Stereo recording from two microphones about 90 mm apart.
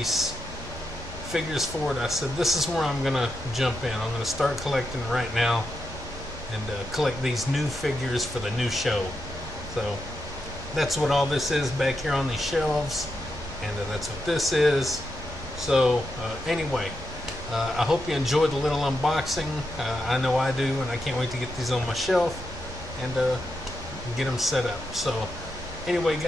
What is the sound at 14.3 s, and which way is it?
Speech, centre (ahead or behind).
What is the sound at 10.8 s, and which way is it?
Speech, centre (ahead or behind).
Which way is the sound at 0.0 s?
Centre (ahead or behind).